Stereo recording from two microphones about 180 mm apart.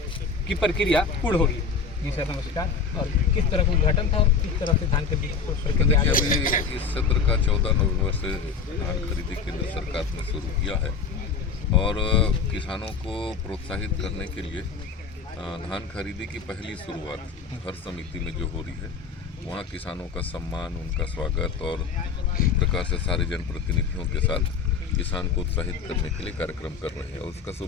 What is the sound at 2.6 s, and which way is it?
Speech, 20° left (ahead or behind).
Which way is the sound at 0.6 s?
5° left (ahead or behind).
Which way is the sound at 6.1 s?
50° left (ahead or behind).